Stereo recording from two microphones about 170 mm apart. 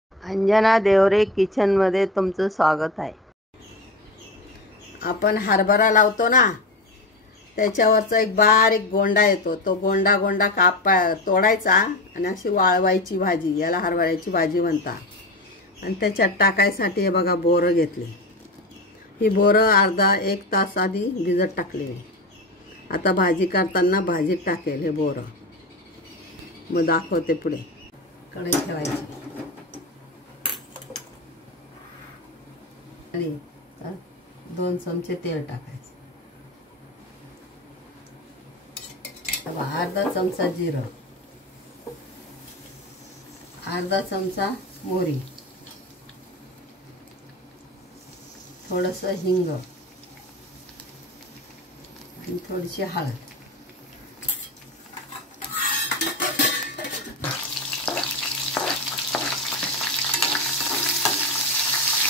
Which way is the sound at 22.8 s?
60° left (ahead or behind).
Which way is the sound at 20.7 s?
65° left (ahead or behind).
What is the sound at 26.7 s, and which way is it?
Speech, 60° left (ahead or behind).